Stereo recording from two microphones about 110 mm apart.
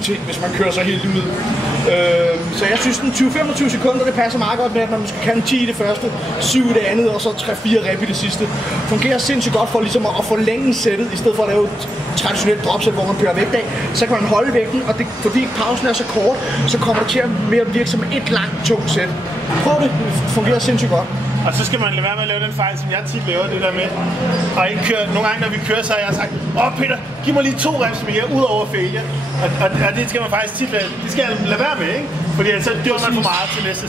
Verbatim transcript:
Hvis man kører så helt ud. Øh, så jeg synes, den tyve til femogtyve sekunder, det passer meget godt med, at man måske kan ti i det første, syv i det andet, og så tre fire rep i det sidste. Fungerer sindssygt godt for ligesom at forlænge sættet, i stedet for at lave et traditionelt dropsæt, hvor man kører vægt af. Så kan man holde vægten, og det, fordi pausen er så kort, så kommer det til at mere virke som et langt, tungt sæt. Prøv det, det fungerer sindssygt godt. Og så skal man lade være med at lave den fejl, som jeg tit laver, det der med og ikke køre. Nogle gange, når vi kører, så har jeg sagt, åh Peter, giv mig lige to reps mere, ud over failure. Og, og, og det skal man faktisk tit lade, det skal jeg lade være med, ikke? Fordi så dør man for meget til næste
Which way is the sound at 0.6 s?
Centre (ahead or behind).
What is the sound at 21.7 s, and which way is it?
Speech, 35° right (ahead or behind).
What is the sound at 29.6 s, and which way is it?
A man's voice, 15° right (ahead or behind).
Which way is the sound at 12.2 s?
Centre (ahead or behind).